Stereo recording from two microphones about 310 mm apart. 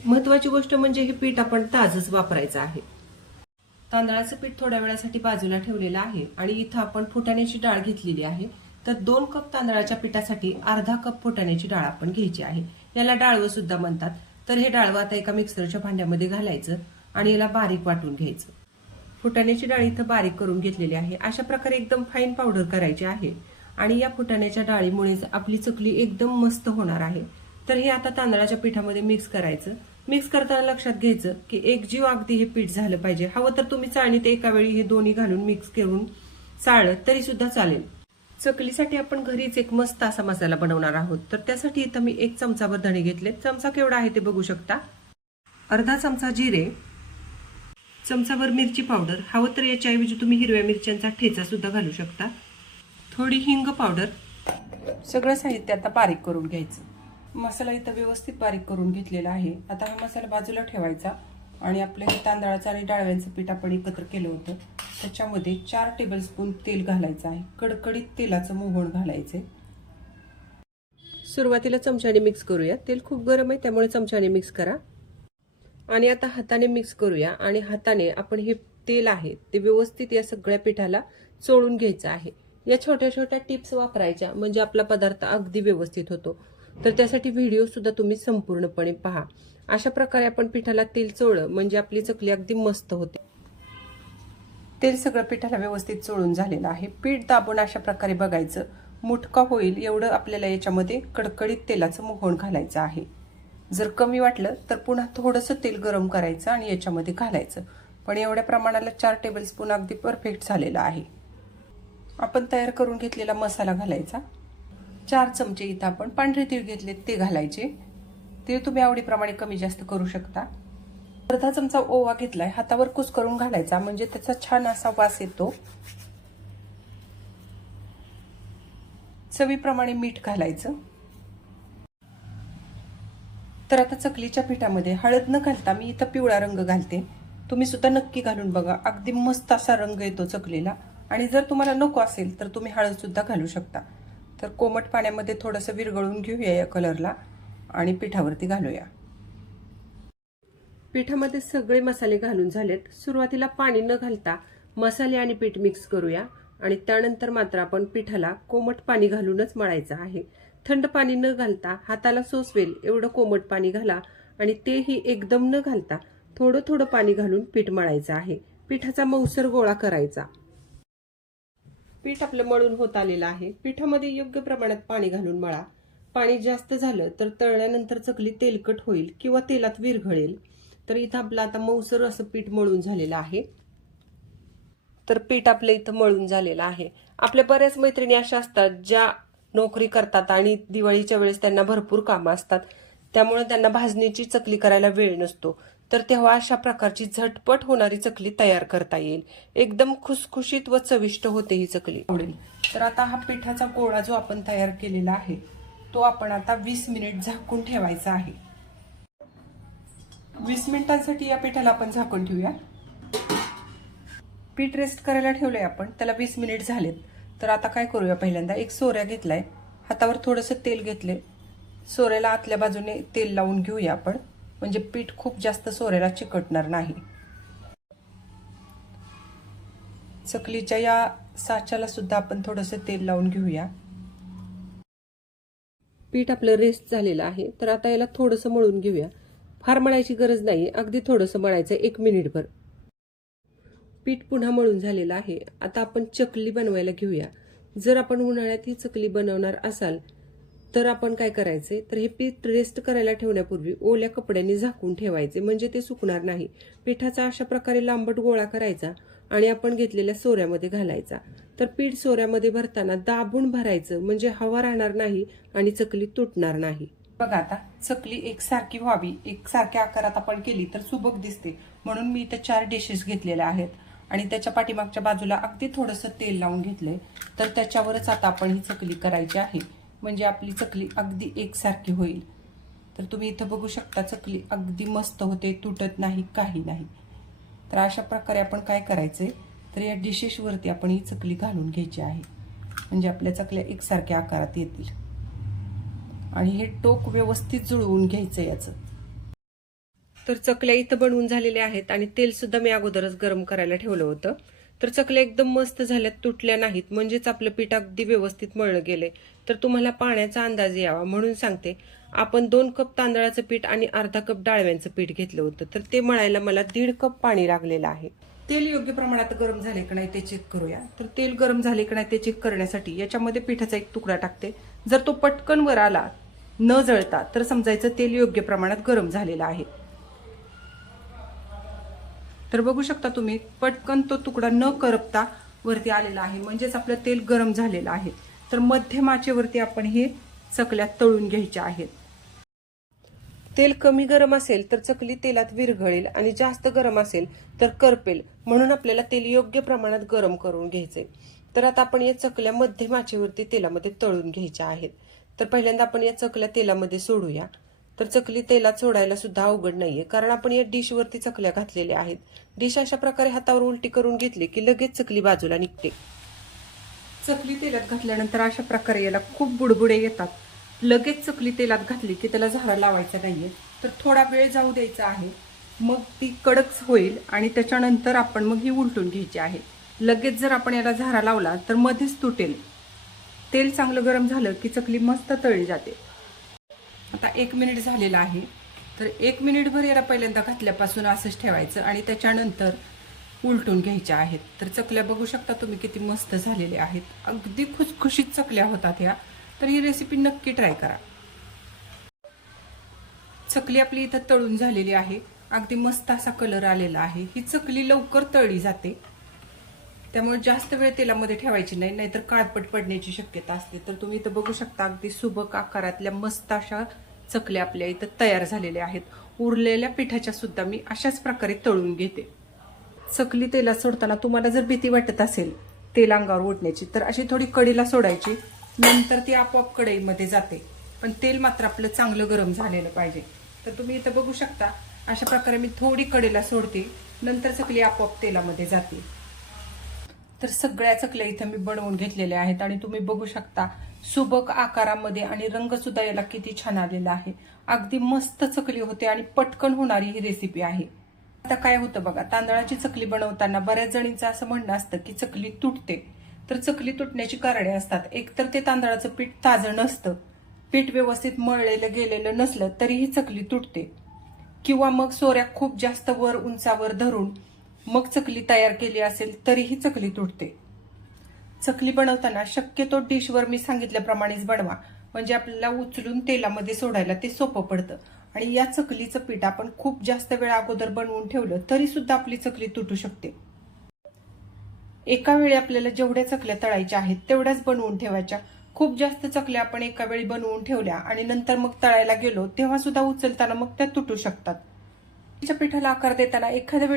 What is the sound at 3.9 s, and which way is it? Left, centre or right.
A woman's voice, centre.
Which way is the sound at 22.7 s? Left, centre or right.
Centre.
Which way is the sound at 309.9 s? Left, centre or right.
Left.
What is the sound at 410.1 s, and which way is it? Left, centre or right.
A woman's voice, right.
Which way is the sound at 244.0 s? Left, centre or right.
Centre.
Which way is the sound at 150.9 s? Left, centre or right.
Centre.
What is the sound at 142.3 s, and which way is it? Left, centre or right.
Speech, centre.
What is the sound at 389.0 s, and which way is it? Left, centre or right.
A woman's voice, right.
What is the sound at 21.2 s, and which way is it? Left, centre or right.
A woman's voice, centre.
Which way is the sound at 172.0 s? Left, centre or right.
Centre.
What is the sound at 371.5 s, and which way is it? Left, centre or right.
Speech, centre.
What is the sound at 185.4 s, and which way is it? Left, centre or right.
Speech, centre.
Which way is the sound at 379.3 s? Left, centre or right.
Centre.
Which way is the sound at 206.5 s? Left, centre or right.
Centre.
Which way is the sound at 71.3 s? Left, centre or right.
Centre.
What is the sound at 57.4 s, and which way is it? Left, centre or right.
A woman's voice, left.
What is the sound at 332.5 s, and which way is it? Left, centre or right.
Speech, centre.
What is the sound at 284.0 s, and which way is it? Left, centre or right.
Speech, centre.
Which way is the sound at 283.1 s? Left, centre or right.
Centre.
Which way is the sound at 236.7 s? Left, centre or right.
Centre.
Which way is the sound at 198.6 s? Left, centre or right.
Right.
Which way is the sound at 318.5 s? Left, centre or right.
Centre.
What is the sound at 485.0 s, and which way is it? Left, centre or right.
A woman's voice, centre.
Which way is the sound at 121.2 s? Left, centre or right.
Centre.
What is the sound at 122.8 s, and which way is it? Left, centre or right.
Speech, centre.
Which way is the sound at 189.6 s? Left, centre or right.
Centre.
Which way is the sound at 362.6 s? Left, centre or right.
Centre.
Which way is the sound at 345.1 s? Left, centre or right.
Centre.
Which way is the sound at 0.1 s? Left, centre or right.
Centre.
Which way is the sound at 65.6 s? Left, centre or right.
Left.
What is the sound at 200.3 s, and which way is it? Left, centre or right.
A woman's voice, right.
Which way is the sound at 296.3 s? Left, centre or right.
Centre.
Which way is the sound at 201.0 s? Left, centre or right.
Centre.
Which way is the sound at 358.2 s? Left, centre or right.
Centre.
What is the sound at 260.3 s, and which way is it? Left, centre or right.
Speech, centre.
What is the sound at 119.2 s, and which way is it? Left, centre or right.
A woman's voice, centre.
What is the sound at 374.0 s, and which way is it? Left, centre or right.
A woman's voice, right.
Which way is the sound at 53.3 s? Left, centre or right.
Centre.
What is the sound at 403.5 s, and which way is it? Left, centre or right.
A woman's voice, right.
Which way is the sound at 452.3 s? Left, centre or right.
Centre.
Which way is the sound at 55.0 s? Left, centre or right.
Centre.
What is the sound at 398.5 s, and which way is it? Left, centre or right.
A woman's voice, right.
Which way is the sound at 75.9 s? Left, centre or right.
Centre.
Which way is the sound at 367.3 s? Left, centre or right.
Centre.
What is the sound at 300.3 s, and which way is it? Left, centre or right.
Speech, centre.